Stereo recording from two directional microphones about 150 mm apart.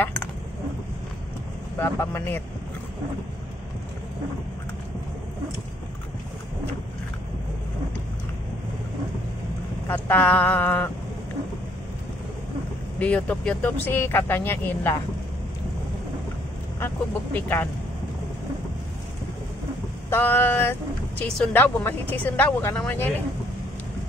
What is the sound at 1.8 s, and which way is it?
Speech, 15° left (ahead or behind).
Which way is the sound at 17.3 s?
10° left (ahead or behind).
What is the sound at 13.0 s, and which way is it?
Speech, 10° left (ahead or behind).